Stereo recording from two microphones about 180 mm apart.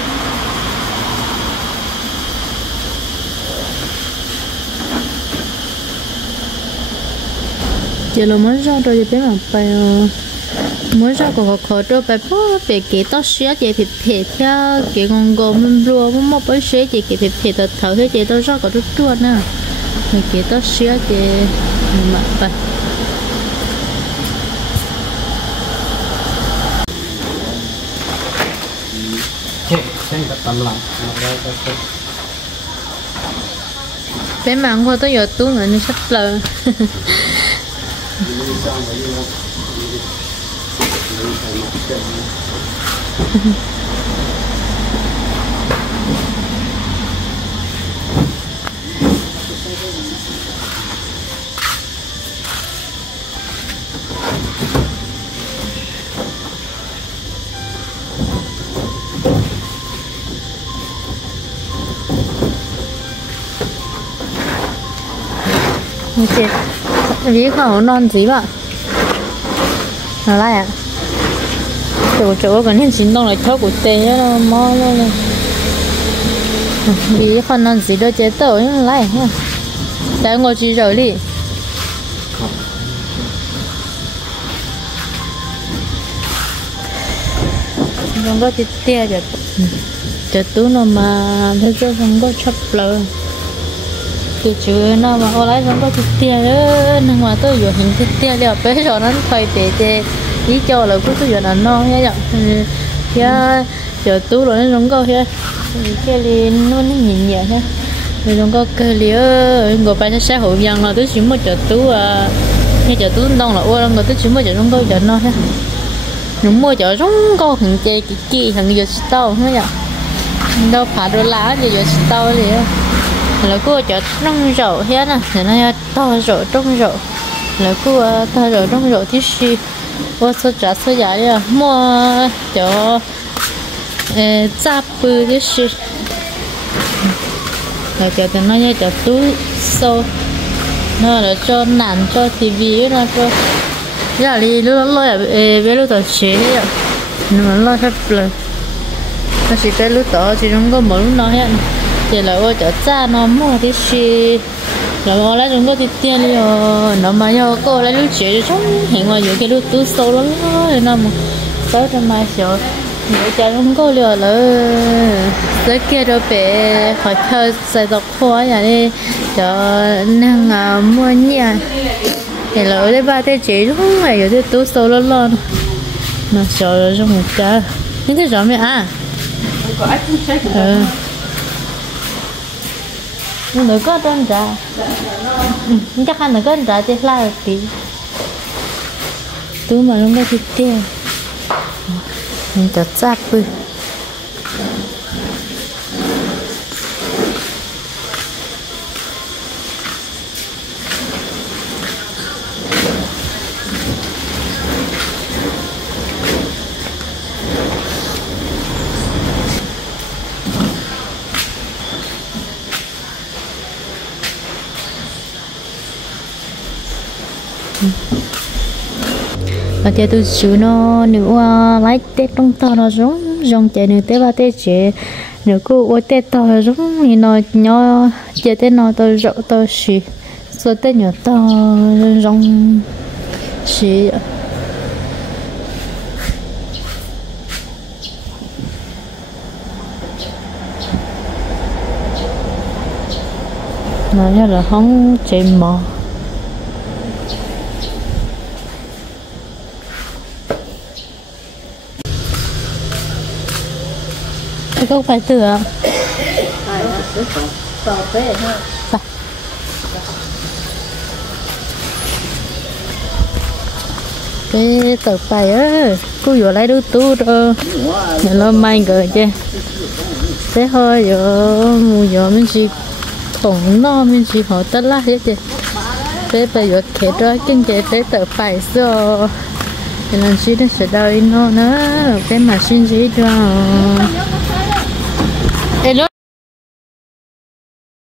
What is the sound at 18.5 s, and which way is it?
Speech, 60° right (ahead or behind).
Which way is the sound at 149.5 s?
15° right (ahead or behind).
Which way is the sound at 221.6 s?
10° left (ahead or behind).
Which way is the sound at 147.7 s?
10° right (ahead or behind).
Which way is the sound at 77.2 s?
20° right (ahead or behind).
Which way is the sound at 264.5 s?
20° left (ahead or behind).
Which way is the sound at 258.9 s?
20° left (ahead or behind).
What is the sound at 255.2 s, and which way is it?
Speech, 5° left (ahead or behind).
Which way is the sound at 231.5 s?
25° right (ahead or behind).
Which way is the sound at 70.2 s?
15° right (ahead or behind).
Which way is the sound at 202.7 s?
10° right (ahead or behind).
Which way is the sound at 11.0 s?
55° right (ahead or behind).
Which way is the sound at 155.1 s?
35° right (ahead or behind).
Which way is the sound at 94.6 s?
30° right (ahead or behind).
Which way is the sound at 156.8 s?
20° right (ahead or behind).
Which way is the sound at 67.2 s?
15° right (ahead or behind).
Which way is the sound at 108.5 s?
20° right (ahead or behind).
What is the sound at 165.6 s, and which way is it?
Speech, 20° right (ahead or behind).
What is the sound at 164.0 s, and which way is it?
Speech, 20° right (ahead or behind).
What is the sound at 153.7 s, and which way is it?
Speech, 40° right (ahead or behind).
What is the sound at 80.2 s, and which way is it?
Speech, 25° right (ahead or behind).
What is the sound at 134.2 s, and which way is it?
Speech, 25° right (ahead or behind).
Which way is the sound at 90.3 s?
30° right (ahead or behind).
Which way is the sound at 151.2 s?
30° right (ahead or behind).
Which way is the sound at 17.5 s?
40° right (ahead or behind).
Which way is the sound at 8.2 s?
50° right (ahead or behind).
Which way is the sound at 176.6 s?
30° right (ahead or behind).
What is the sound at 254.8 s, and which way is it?
Speech, 15° right (ahead or behind).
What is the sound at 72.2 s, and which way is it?
Speech, 10° right (ahead or behind).